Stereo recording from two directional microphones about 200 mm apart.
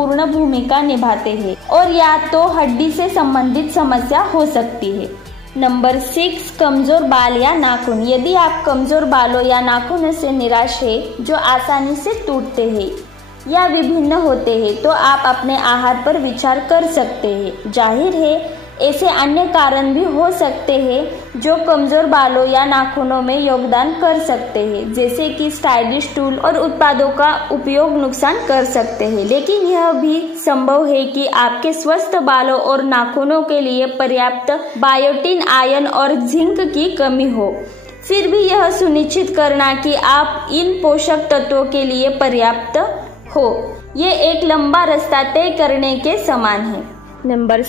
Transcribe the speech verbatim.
पूर्ण भूमिका निभाते हैं और या तो हड्डी से संबंधित समस्या हो सकती है। नंबर सिक्स, कमजोर बाल या नाखून। यदि आप कमजोर बालों या नाखूनों से निराश हैं जो आसानी से टूटते हैं या विभिन्न होते हैं, तो आप अपने आहार पर विचार कर सकते हैं। जाहिर है ऐसे अन्य कारण भी हो सकते हैं जो कमजोर बालों या नाखूनों में योगदान कर सकते हैं, जैसे कि स्टाइलिश टूल और उत्पादों का उपयोग नुकसान कर सकते हैं। लेकिन यह भी संभव है कि आपके स्वस्थ बालों और नाखूनों के लिए पर्याप्त बायोटिन, आयरन और जिंक की कमी हो। फिर भी यह सुनिश्चित करना कि आप इन पोषक तत्वों के लिए पर्याप्त हो, ये एक लंबा रास्ता तय करने के समान है। नंबर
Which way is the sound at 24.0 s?
20° left (ahead or behind).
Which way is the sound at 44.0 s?
10° left (ahead or behind).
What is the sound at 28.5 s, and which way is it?
A woman's voice, 15° left (ahead or behind).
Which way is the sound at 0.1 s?
20° left (ahead or behind).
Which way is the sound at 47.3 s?
40° left (ahead or behind).